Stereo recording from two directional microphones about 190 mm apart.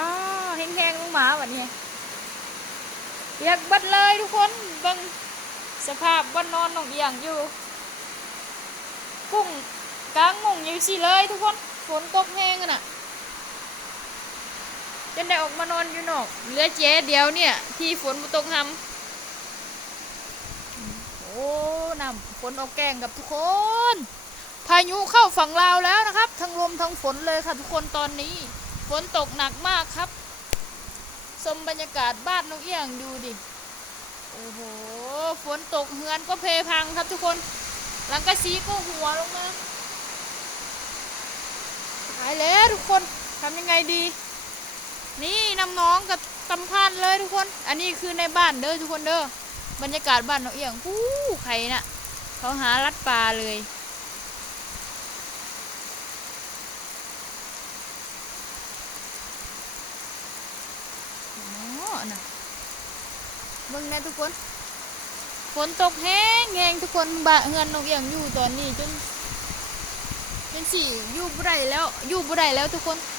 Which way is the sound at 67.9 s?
40° right (ahead or behind).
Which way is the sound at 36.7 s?
5° left (ahead or behind).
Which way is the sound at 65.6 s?
5° right (ahead or behind).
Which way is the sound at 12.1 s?
25° right (ahead or behind).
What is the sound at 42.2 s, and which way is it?
Speech, 20° left (ahead or behind).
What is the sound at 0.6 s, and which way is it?
Speech, 15° right (ahead or behind).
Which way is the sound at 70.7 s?
20° right (ahead or behind).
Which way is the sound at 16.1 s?
Centre (ahead or behind).